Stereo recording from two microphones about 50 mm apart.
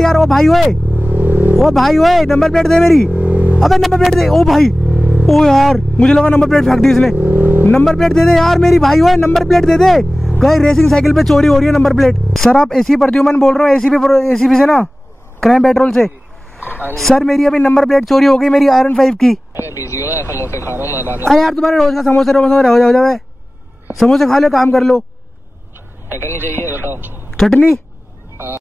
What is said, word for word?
यार। ओ भाई ओए, ओ भाई ओए, नंबर प्लेट दे मेरी। अबे नंबर प्लेट दे। ओ भाई, ओ यार मुझे लगा नंबर प्लेट फेंक दी इसने। नंबर प्लेट दे दे यार मेरी भाई ओए, नंबर प्लेट दे दे। गए रेसिंग साइकिल पे चोरी हो रही है नंबर प्लेट। सर आप एसी प्रद्युमन बोल रहे हो, एसीपी एसीपी से ना, क्राइम पेट्रोल से। सर मेरी अभी नंबर प्लेट चोरी हो गई मेरी आयरन फाइव की। अरे यार तुम्हारे रोज का समोसे समोसे हो जाओ जाओ, समोसे खा लो, काम कर लो। चटनी चाहिए बताओ। चटनी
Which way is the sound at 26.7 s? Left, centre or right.
Right.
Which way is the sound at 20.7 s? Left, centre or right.
Right.